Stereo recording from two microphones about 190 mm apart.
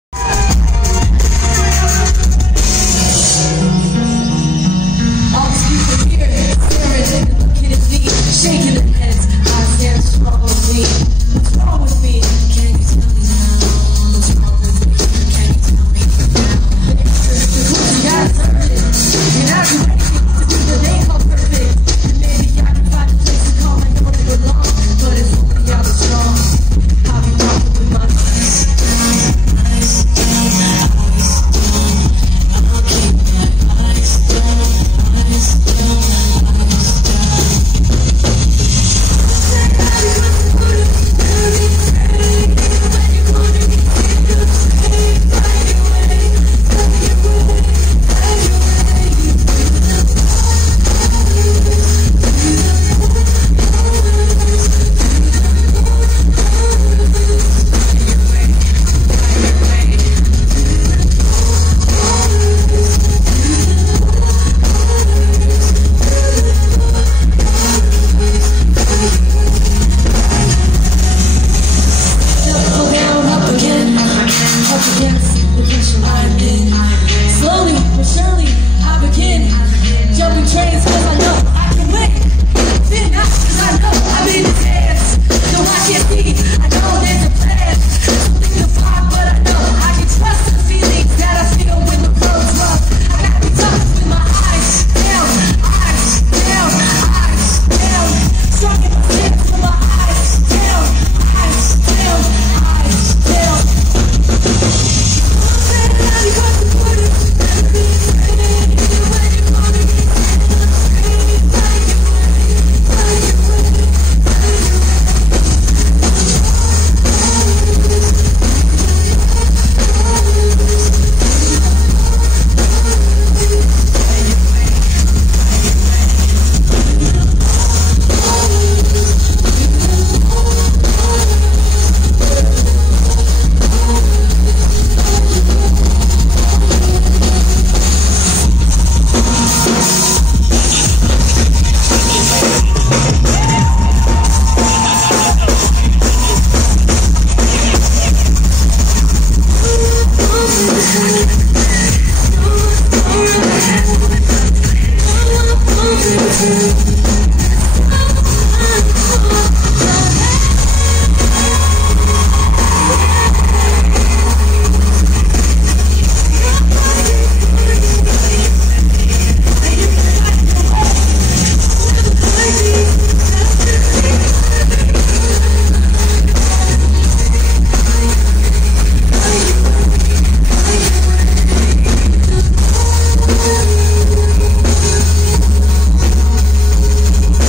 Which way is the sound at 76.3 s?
30° right (ahead or behind).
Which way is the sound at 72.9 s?
30° right (ahead or behind).